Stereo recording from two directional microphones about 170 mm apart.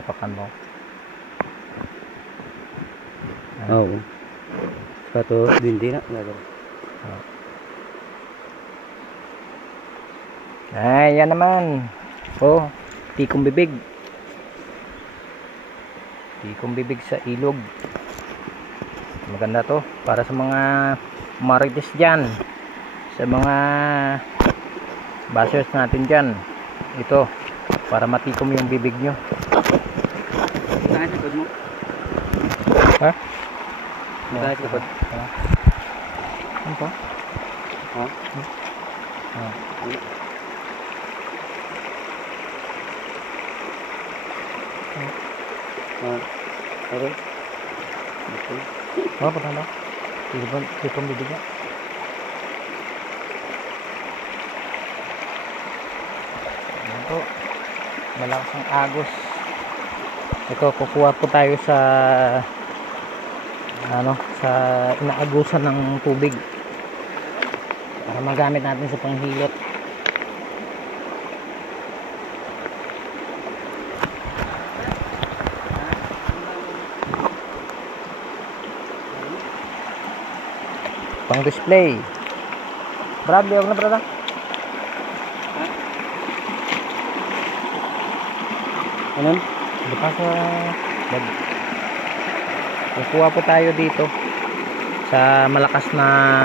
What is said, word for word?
Pakan mo. Oo. seratus binti nak enggak ada. Nah, yan naman. Oh, tikong bibig. Tikong bibig sa ilog. Maganda to para sa mga marites dyan, sa mga bashers natin dyan. Ito para matikom yung bibig nyo. Ha? Ano po? Ha? Ha? Okay. Oh, patang daw. Tipon, tipon bibignya. Ayan po. Malakas ang agos. Ito, kukuha po tayo sa ano, sa inaagusan ng tubig para magamit natin sa panghilot. Pang display. Brad, liwag na brad. Ano? Bukas na. Kukuha po tayo dito sa malakas na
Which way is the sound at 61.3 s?
50° left (ahead or behind).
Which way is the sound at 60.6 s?
35° left (ahead or behind).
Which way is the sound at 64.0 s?
35° left (ahead or behind).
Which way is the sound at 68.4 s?
40° left (ahead or behind).